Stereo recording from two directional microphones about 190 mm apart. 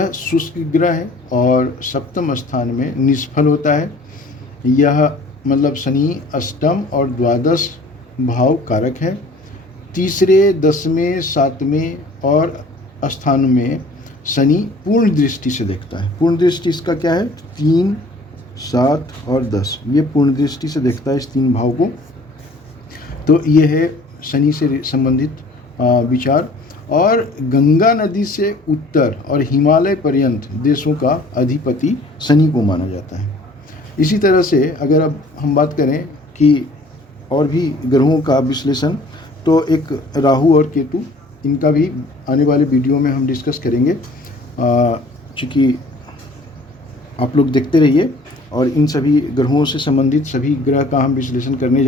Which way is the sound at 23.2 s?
50° left (ahead or behind).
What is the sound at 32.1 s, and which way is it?
Speech, 20° left (ahead or behind).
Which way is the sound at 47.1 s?
30° left (ahead or behind).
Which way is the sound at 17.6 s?
20° left (ahead or behind).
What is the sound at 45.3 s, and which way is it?
A man's voice, 25° left (ahead or behind).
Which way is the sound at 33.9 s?
45° left (ahead or behind).